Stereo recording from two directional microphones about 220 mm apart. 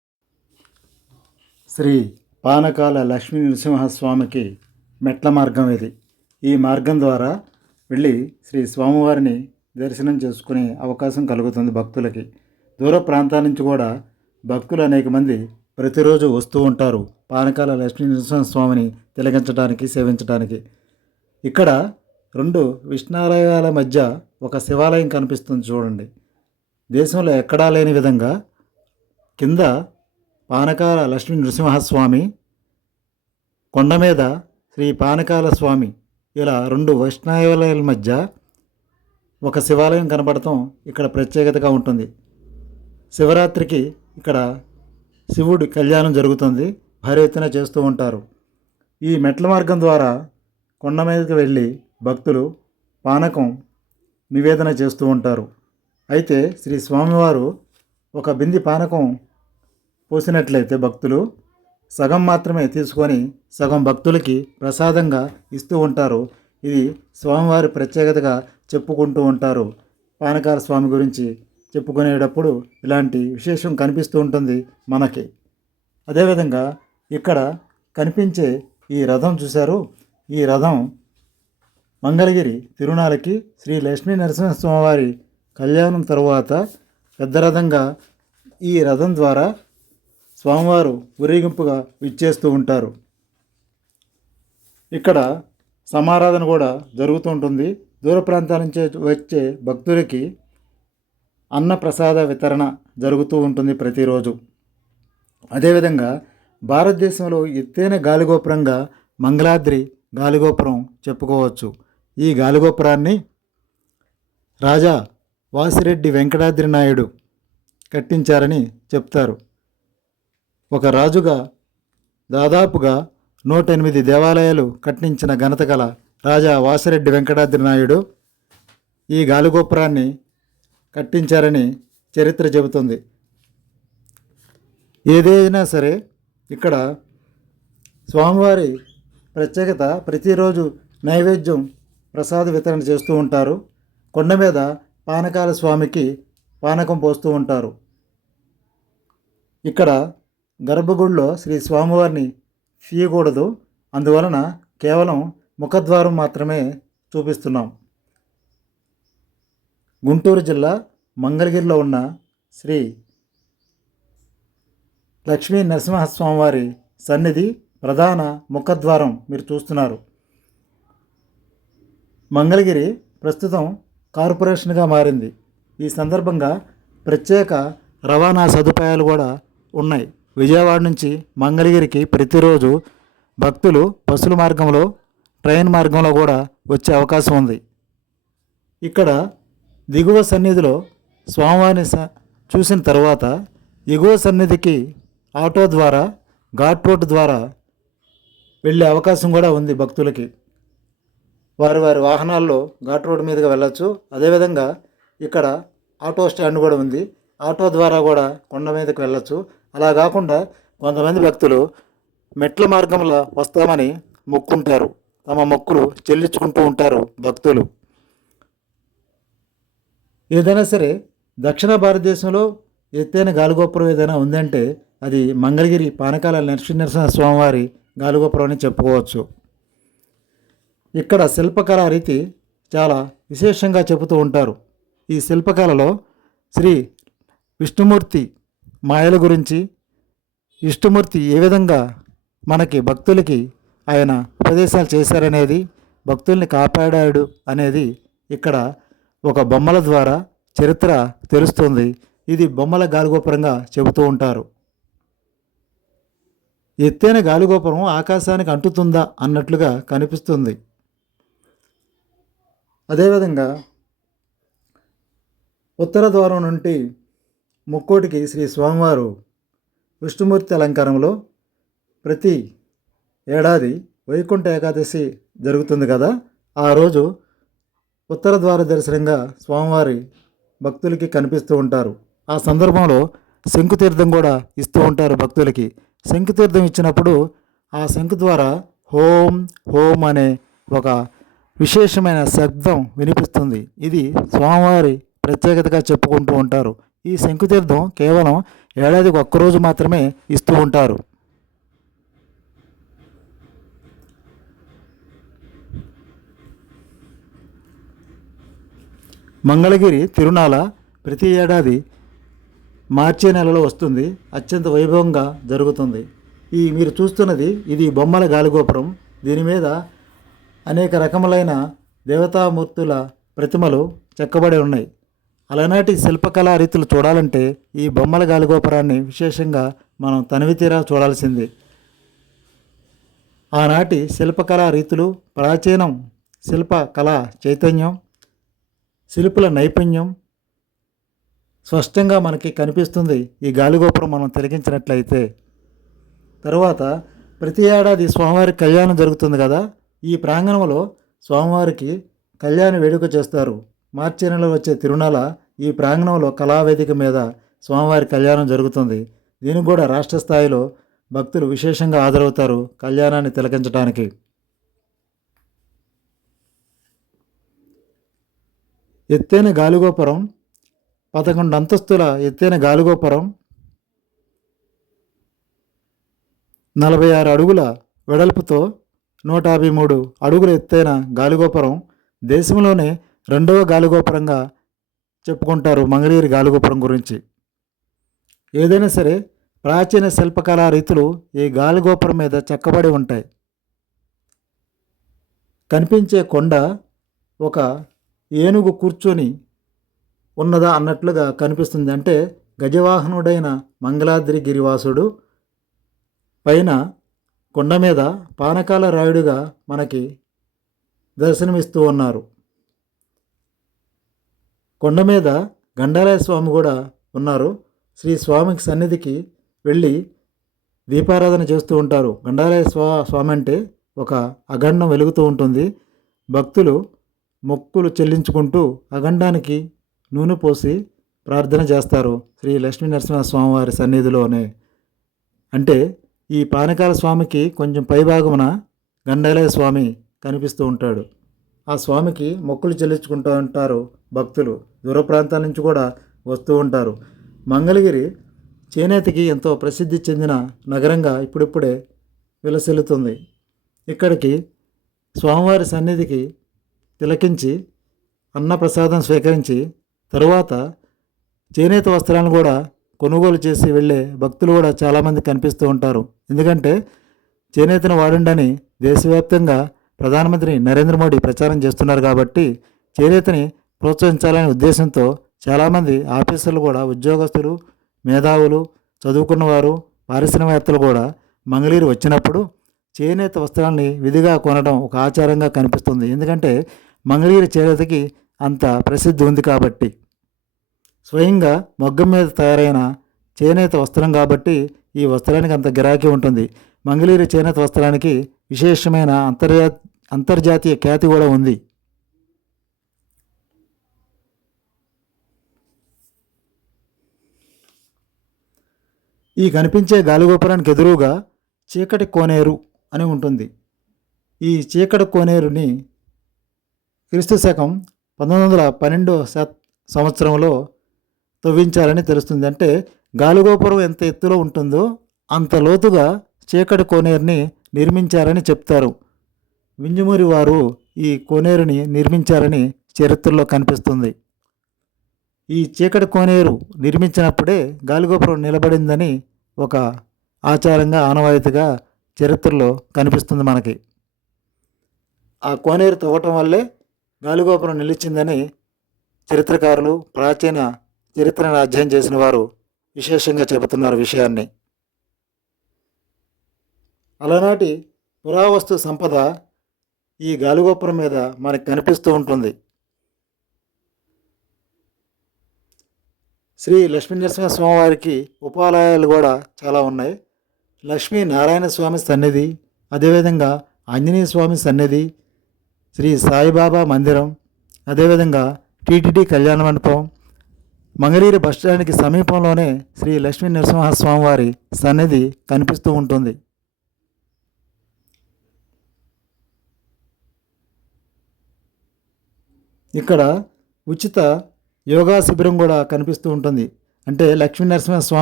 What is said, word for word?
శ్రీ పానకాల లక్ష్మీ నరసింహస్వామికి మెట్ల మార్గం ఇది. ఈ మార్గం ద్వారా వెళ్ళి శ్రీ స్వామివారిని దర్శనం చేసుకునే అవకాశం కలుగుతుంది భక్తులకి. దూర ప్రాంతాల నుంచి కూడా భక్తులు అనేక మంది ప్రతిరోజు వస్తూ ఉంటారు పానకాల లక్ష్మీ నరసింహస్వామిని తిలకించడానికి, సేవించడానికి. ఇక్కడ రెండు విష్ణాలయాల మధ్య ఒక శివాలయం కనిపిస్తుంది చూడండి. దేశంలో ఎక్కడా లేని విధంగా కింద పానకాల లక్ష్మీ నరసింహస్వామి, కొండ మీద శ్రీ పానకాల స్వామి, ఇలా రెండు వైష్ణవాలయాల మధ్య ఒక శివాలయం కనపడటం ఇక్కడ ప్రత్యేకతగా ఉంటుంది. శివరాత్రికి ఇక్కడ శివుడి కళ్యాణం జరుగుతుంది, భారీ ఎత్తున చేస్తూ ఉంటారు. ఈ మెట్ల మార్గం ద్వారా కొండ మీదకి వెళ్ళి భక్తులు పానకం నివేదన చేస్తూ ఉంటారు. అయితే శ్రీ స్వామివారు ఒక బింది పానకం పోసినట్లయితే భక్తులు సగం మాత్రమే తీసుకొని సగం భక్తులకి ప్రసాదంగా ఇస్తూ ఉంటారు. ఇది స్వామివారి ప్రత్యేకతగా చెప్పుకుంటూ ఉంటారు. పానకాల స్వామి గురించి చెప్పుకునేటప్పుడు ఇలాంటి విశేషం కనిపిస్తూ ఉంటుంది మనకి. అదేవిధంగా ఇక్కడ కనిపించే ఈ రథం చూశారు. ఈ రథం మంగళగిరి తిరునాళ్ళకి శ్రీ లక్ష్మీ నరసింహస్వామివారి కళ్యాణం తరువాత పెద్ద రథంగా ఈ రథం ద్వారా స్వామివారు ఊరేగింపుగా విచ్చేస్తూ ఉంటారు. ఇక్కడ సమారాధన కూడా జరుగుతూ ఉంటుంది. దూర ప్రాంతాల నుంచి వచ్చే భక్తులకి అన్నప్రసాద వితరణ జరుగుతూ ఉంటుంది ప్రతిరోజు. అదేవిధంగా భారతదేశంలో ఎత్తైన గాలిగోపురంగా మంగళాద్రి గాలిగోపురం చెప్పుకోవచ్చు. ఈ గాలిగోపురాన్ని రాజా వాసిరెడ్డి వెంకటాద్రి నాయుడు కట్టించారని చెప్తారు. ఒక రాజుగా దాదాపుగా నూట ఎనిమిది దేవాలయాలు కట్టించిన ఘనత గల రాజా వాసిరెడ్డి వెంకటాద్రి నాయుడు ఈ గాలిగోపురాన్ని కట్టించారని చరిత్ర చెబుతుంది. ఏదైనా సరే ఇక్కడ స్వామివారి ప్రత్యేకత, ప్రతిరోజు నైవేద్యం ప్రసాద వితరణ చేస్తూ ఉంటారు. కొండ మీద పానకాల స్వామికి పానకం పోస్తూ ఉంటారు. ఇక్కడ గర్భగుడిలో శ్రీ స్వామివారిని తీయకూడదు, అందువలన కేవలం ముఖద్వారం మాత్రమే చూపిస్తున్నాం. గుంటూరు జిల్లా మంగళగిరిలో ఉన్న శ్రీ లక్ష్మీ నరసింహస్వామివారి సన్నిధి ప్రధాన ముఖద్వారం మీరు చూస్తున్నారు. మంగళగిరి ప్రస్తుతం కార్పొరేషన్గా మారింది. ఈ సందర్భంగా ప్రత్యేక రవాణా సదుపాయాలు కూడా ఉన్నాయి. విజయవాడ నుంచి మంగళగిరికి ప్రతిరోజు భక్తులు బస్సుల మార్గంలో, ట్రైన్ మార్గంలో కూడా వచ్చే అవకాశం ఉంది. ఇక్కడ దిగువ సన్నిధిలో స్వామివారిని చూసిన తర్వాత ఎగువ సన్నిధికి ఆటో ద్వారా, ఘాట్ రోడ్ ద్వారా వెళ్ళే అవకాశం కూడా ఉంది. భక్తులకి వారి వారి వాహనాల్లో ఘాట్ రోడ్ మీదుగా వెళ్ళచ్చు. అదేవిధంగా ఇక్కడ ఆటో స్టాండ్ కూడా ఉంది. ఆటో ద్వారా కూడా కొండ మీదకి వెళ్ళచ్చు. అలా కాకుండా కొంతమంది భక్తులు మెట్ల మార్గంలో వస్తామని మొక్కుంటారు. తమ మొక్కులు చెల్లించుకుంటూ ఉంటారు భక్తులు. ఏదైనా సరే దక్షిణ భారతదేశంలో ఎత్తైన గాలిగోపురం ఏదైనా ఉందంటే అది మంగళగిరి పానకాల నరసింహ స్వామివారి గాలిగోపురం అని చెప్పుకోవచ్చు. ఇక్కడ శిల్పకళా రీతి చాలా విశేషంగా చెబుతూ ఉంటారు. ఈ శిల్పకళలో శ్రీ విష్ణుమూర్తి మాయల గురించి, విష్ణుమూర్తి ఏ విధంగా మనకి భక్తులకి ఆయన ఉపదేశాలు చేశారనేది, భక్తుల్ని కాపాడాడు అనేది ఇక్కడ ఒక బొమ్మల ద్వారా చరిత్ర తెలుస్తుంది. ఇది బొమ్మల గాలిగోపురంగా చెబుతూ ఉంటారు. ఎత్తైన గాలిగోపురం ఆకాశానికి అంటుతుందా అన్నట్లుగా కనిపిస్తుంది. అదేవిధంగా ఉత్తర ద్వారం నుండి ముక్కోటికి శ్రీ స్వామివారు విష్ణుమూర్తి అలంకారంలో ప్రతి ఏడాది వైకుంఠ ఏకాదశి జరుగుతుంది కదా, ఆ రోజు ఉత్తర ద్వార దర్శనంగా స్వామివారి భక్తులకి కనిపిస్తూ ఉంటారు. ఆ సందర్భంలో శంకుతీర్థం కూడా ఇస్తూ ఉంటారు భక్తులకి. శంకుతీర్థం ఇచ్చినప్పుడు ఆ శంకు ద్వారా హోం హోం అనే ఒక విశేషమైన శబ్దం వినిపిస్తుంది. ఇది స్వామివారి ప్రత్యేకతగా చెప్పుకుంటూ ఉంటారు. ఈ శంకుతీర్థం కేవలం ఏడాదికి ఒక్కరోజు మాత్రమే ఇస్తూ ఉంటారు. మంగళగిరి తిరునాళ ప్రతి ఏడాది మార్చి నెలలో వస్తుంది. అత్యంత వైభవంగా జరుగుతుంది. ఈ మీరు చూస్తున్నది ఇది బొమ్మల గాలిగోపురం. దీని మీద అనేక రకములైన దేవతామూర్తుల ప్రతిమలు చెక్కబడి ఉన్నాయి. అలనాటి శిల్పకళా రీతులు చూడాలంటే ఈ బొమ్మల గాలిగోపురాన్ని విశేషంగా మనం తనివితీరా చూడాల్సింది. ఆనాటి శిల్పకళా రీతులు, ప్రాచీనం శిల్పకళా చైతన్యం, శిల్పుల నైపుణ్యం స్పష్టంగా మనకి కనిపిస్తుంది ఈ గాలిగోపురం మనం తిలకించినట్లయితే. తరువాత ప్రతి ఏడాది స్వామివారి కళ్యాణం జరుగుతుంది కదా. ఈ ప్రాంగణంలో స్వామివారికి కళ్యాణ వేడుక చేస్తారు. మార్చి నెలలో వచ్చే తిరునాళ ఈ ప్రాంగణంలో కళావేదిక మీద స్వామివారి కళ్యాణం జరుగుతుంది. దీనికి కూడా రాష్ట్ర స్థాయిలో భక్తులు విశేషంగా హాజరవుతారు కళ్యాణాన్ని తిలకించడానికి. ఎత్తైన గాలిగోపురం, పదకొండు అంతస్తుల ఎత్తైన గాలిగోపురం, నలభై ఆరు అడుగుల వెడల్పుతో నూట యాభై మూడు అడుగుల ఎత్తైన గాలిగోపురం దేశంలోనే రెండవ గాలిగోపురంగా చెప్పుకుంటారు మంగళగిరి గాలిగోపురం గురించి. ఏదైనా సరే ప్రాచీన శిల్పకళా రీతులు ఈ గాలిగోపురం మీద చెక్కబడి ఉంటాయి. కనిపించే కొండ ఒక ఏనుగు కూర్చొని ఉన్నదా అన్నట్లుగా కనిపిస్తుంది. అంటే గజవాహనుడైన మంగళాద్రి గిరివాసుడు పైన కొండ మీద పానకాల రాయుడుగా మనకి దర్శనమిస్తూ ఉన్నారు. కొండ మీద గండాలయ స్వామి కూడా ఉన్నారు. శ్రీ స్వామికి సన్నిధికి వెళ్ళి దీపారాధన చేస్తూ ఉంటారు. గండాలయ స్వా స్వామి అంటే ఒక అఖండం వెలుగుతూ ఉంటుంది. భక్తులు మొక్కులు చెల్లించుకుంటూ అఖండానికి నూనె పోసి ప్రార్థన చేస్తారు శ్రీ లక్ష్మీ నరసింహ స్వామివారి సన్నిధిలోనే. అంటే ఈ పానకాల స్వామికి కొంచెం పైభాగమున గండాలయ స్వామి కనిపిస్తూ ఉంటాడు. ఆ స్వామికి మొక్కులు చెల్లించుకుంటూ ఉంటారు భక్తులు. దూర ప్రాంతాల నుంచి కూడా వస్తూ ఉంటారు. మంగళగిరి చేనేతకి ఎంతో ప్రసిద్ధి చెందిన నగరంగా ఇప్పుడిప్పుడే విలసిల్లుతుంది. ఇక్కడికి స్వామివారి సన్నిధికి తిలకించి అన్నప్రసాదం స్వీకరించి తరువాత చేనేత వస్త్రాలను కూడా కొనుగోలు చేసి వెళ్ళే భక్తులు కూడా చాలామంది కనిపిస్తూ ఉంటారు. ఎందుకంటే చేనేతను వాడండి దేశవ్యాప్తంగా ప్రధానమంత్రి నరేంద్ర మోడీ ప్రచారం చేస్తున్నారు కాబట్టి చేనేతని ప్రోత్సహించాలనే ఉద్దేశంతో చాలామంది ఆఫీసర్లు కూడా, ఉద్యోగస్తులు, మేధావులు, చదువుకున్నవారు, పారిశ్రామికవేత్తలు కూడా మంగళగిరి వచ్చినప్పుడు చేనేత వస్త్రాలని విధిగా కొనడం ఒక ఆచారంగా కనిపిస్తుంది. ఎందుకంటే మంగళగిరి చేనేతకి అంత ప్రసిద్ధి ఉంది కాబట్టి. స్వయంగా మగ్గం మీద తయారైన చేనేత వస్త్రం కాబట్టి ఈ వస్త్రానికి అంత గిరాకీ ఉంటుంది. మంగళగిరి చేనేత వస్త్రానికి విశేషమైన అంతర్జా అంతర్జాతీయ ఖ్యాతి కూడా ఉంది. ఈ కనిపించే గాలిగోపురానికి ఎదురుగా చీకటి కోనేరు అని ఉంటుంది. ఈ చీకటి కోనేరుని క్రీస్తు శకం పంతొమ్మిది వందల పన్నెండో సంవత్సరంలో తవ్వించాలని తెలుస్తుంది. అంటే గాలిగోపురం ఎంత ఎత్తులో ఉంటుందో అంత లోతుగా చీకటి కోనేరుని నిర్మించారని చెప్తారు. వింజమూరి వారు ఈ కోనేరుని నిర్మించారని చరిత్రలో కనిపిస్తుంది. ఈ చీకటి కోనేరు నిర్మించినప్పుడే గాలిగోపురం నిలబడిందని ఒక ఆచారంగా, ఆనవాయితీగా చరిత్రలో కనిపిస్తుంది మనకి. ఆ కోనేరు తవ్వటం వల్లే గాలిగోపురం నిలిచిందని చరిత్రకారులు, ప్రాచీన చరిత్రను అధ్యయనం చేసిన వారు విశేషంగా చెబుతున్నారు విషయాన్ని. అలనాటి పురావస్తు సంపద ఈ గాలిగోపురం మీద మనకు కనిపిస్తూ ఉంటుంది. శ్రీ లక్ష్మీనరసింహ స్వామివారికి ఉపాలయాలు కూడా చాలా ఉన్నాయి. లక్ష్మీ నారాయణ స్వామి సన్నిధి, అదేవిధంగా ఆంజనేయ స్వామి సన్నిధి, శ్రీ సాయిబాబా మందిరం, అదేవిధంగా టీటీడీ కళ్యాణ మండపం, మంగళగిరి బస్టాండ్కి సమీపంలోనే శ్రీ లక్ష్మీ నరసింహ స్వామివారి సన్నిధి కనిపిస్తూ ఉంటుంది. ఇక్కడ ఉచిత యోగా శిబిరం కూడా కనిపిస్తూ ఉంటుంది. అంటే లక్ష్మీ నరసింహ స్వామి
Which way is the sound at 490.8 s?
30° right (ahead or behind).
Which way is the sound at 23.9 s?
25° right (ahead or behind).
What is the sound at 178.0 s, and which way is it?
Speech, 35° right (ahead or behind).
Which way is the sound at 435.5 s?
30° right (ahead or behind).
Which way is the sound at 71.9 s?
15° right (ahead or behind).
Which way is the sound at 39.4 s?
30° right (ahead or behind).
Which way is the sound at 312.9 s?
30° right (ahead or behind).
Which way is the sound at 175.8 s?
10° right (ahead or behind).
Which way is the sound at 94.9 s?
5° right (ahead or behind).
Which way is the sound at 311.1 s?
35° right (ahead or behind).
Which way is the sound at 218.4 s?
25° right (ahead or behind).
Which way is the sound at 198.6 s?
30° right (ahead or behind).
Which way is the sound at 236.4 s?
35° right (ahead or behind).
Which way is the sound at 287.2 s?
35° right (ahead or behind).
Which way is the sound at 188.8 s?
30° right (ahead or behind).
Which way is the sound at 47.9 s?
20° right (ahead or behind).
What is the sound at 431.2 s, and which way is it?
A man's voice, 30° right (ahead or behind).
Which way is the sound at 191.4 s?
40° right (ahead or behind).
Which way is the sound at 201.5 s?
20° right (ahead or behind).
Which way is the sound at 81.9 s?
15° right (ahead or behind).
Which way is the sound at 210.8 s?
30° right (ahead or behind).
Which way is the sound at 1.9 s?
15° right (ahead or behind).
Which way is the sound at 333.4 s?
30° right (ahead or behind).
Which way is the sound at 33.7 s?
35° right (ahead or behind).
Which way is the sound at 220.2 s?
20° right (ahead or behind).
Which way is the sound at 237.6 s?
35° right (ahead or behind).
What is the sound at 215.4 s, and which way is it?
Speech, 40° right (ahead or behind).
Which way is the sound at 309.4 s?
35° right (ahead or behind).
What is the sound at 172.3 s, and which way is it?
Speech, 15° right (ahead or behind).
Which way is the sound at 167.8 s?
15° right (ahead or behind).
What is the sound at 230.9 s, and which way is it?
Speech, 20° right (ahead or behind).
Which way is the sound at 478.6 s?
35° right (ahead or behind).